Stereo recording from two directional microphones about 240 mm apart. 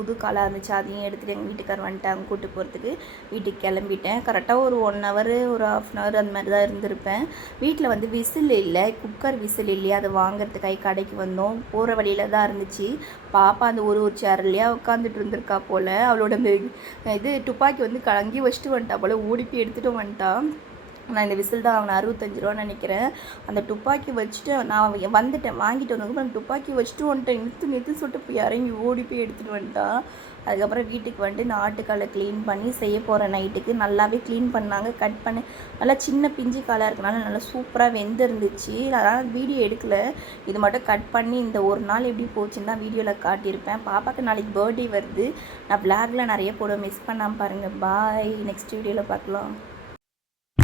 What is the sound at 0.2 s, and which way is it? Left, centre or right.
Speech, centre.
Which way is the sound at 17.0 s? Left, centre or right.
Centre.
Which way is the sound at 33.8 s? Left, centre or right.
Centre.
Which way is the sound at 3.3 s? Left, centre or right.
Centre.